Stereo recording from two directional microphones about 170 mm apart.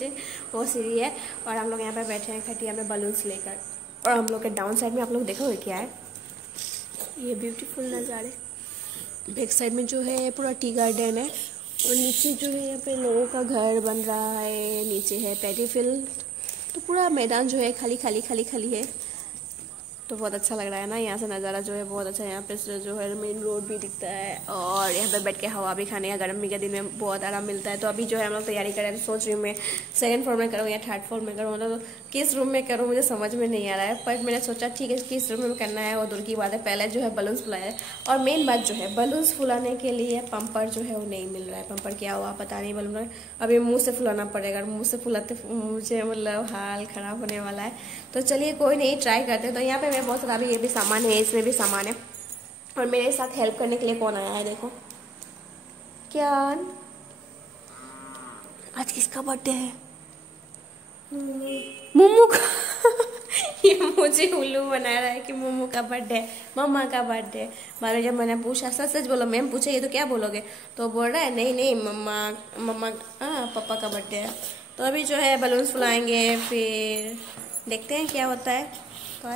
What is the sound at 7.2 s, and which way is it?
A woman's voice, 10° right (ahead or behind).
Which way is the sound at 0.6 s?
Centre (ahead or behind).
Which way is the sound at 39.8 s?
5° right (ahead or behind).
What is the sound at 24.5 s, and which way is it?
A woman's voice, 5° right (ahead or behind).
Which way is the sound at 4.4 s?
10° right (ahead or behind).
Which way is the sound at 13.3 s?
30° right (ahead or behind).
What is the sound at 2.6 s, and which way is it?
Speech, 15° left (ahead or behind).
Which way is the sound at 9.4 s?
40° right (ahead or behind).